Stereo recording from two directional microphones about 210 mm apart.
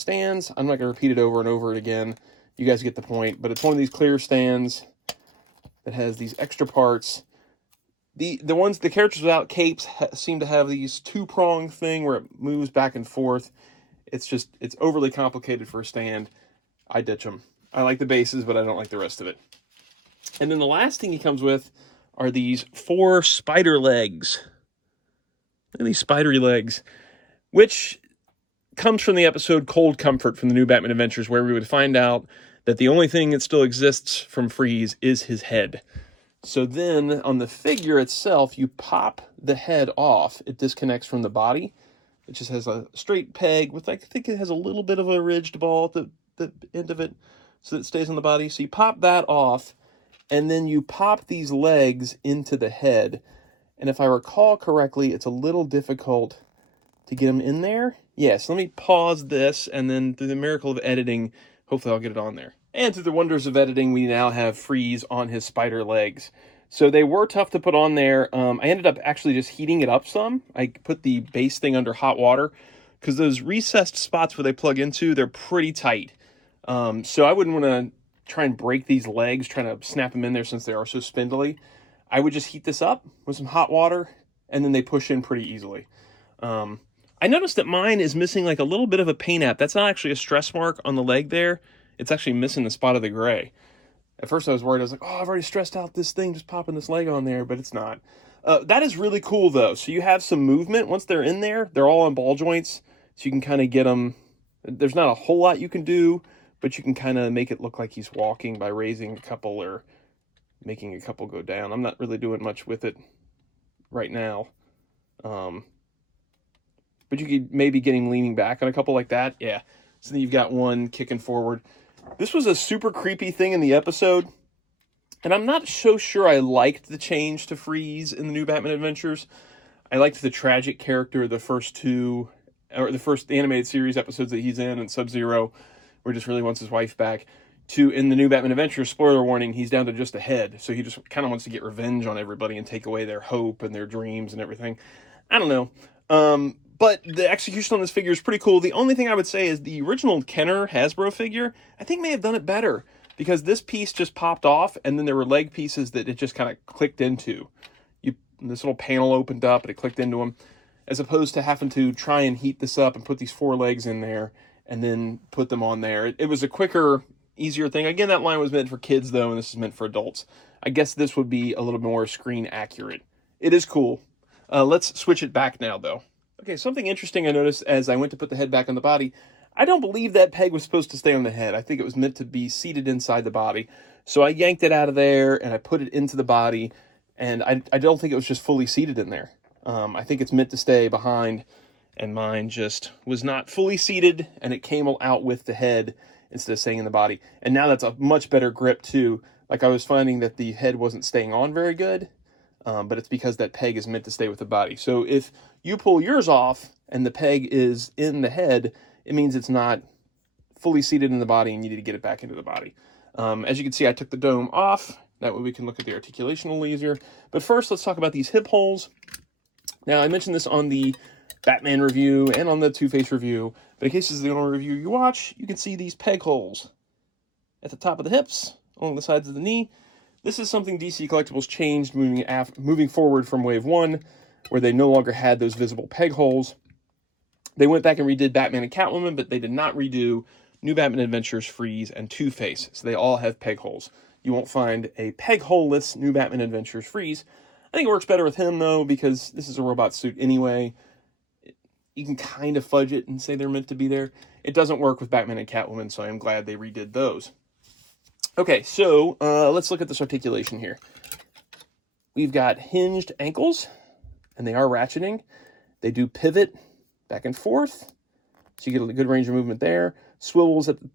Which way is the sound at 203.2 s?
15° right (ahead or behind).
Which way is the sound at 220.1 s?
20° right (ahead or behind).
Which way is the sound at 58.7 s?
5° right (ahead or behind).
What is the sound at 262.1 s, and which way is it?
Speech, 10° right (ahead or behind).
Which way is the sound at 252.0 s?
15° right (ahead or behind).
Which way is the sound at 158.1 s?
Centre (ahead or behind).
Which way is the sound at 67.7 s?
10° right (ahead or behind).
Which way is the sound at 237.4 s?
10° right (ahead or behind).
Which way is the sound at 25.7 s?
10° right (ahead or behind).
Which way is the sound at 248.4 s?
15° right (ahead or behind).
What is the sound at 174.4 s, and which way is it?
Speech, centre (ahead or behind).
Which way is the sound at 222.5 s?
20° right (ahead or behind).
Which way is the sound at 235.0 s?
20° right (ahead or behind).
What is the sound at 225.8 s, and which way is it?
Speech, 20° right (ahead or behind).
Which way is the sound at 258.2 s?
5° right (ahead or behind).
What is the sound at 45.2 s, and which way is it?
Speech, 25° right (ahead or behind).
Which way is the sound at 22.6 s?
5° right (ahead or behind).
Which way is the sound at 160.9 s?
15° right (ahead or behind).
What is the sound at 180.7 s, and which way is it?
Speech, 20° right (ahead or behind).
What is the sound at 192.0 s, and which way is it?
Speech, centre (ahead or behind).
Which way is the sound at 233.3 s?
40° right (ahead or behind).